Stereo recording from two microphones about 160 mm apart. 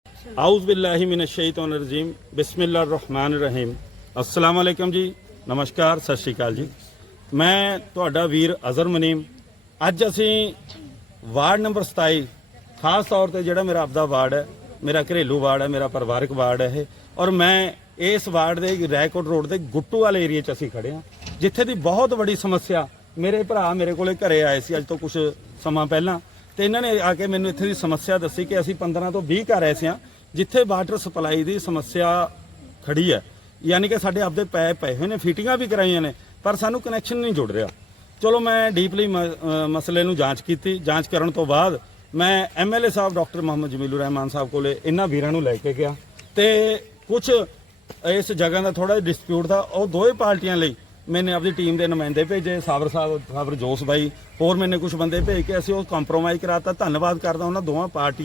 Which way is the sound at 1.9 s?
Centre (ahead or behind).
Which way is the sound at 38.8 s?
30° left (ahead or behind).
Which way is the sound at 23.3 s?
10° left (ahead or behind).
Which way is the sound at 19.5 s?
30° left (ahead or behind).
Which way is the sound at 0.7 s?
40° left (ahead or behind).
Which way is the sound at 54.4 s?
25° left (ahead or behind).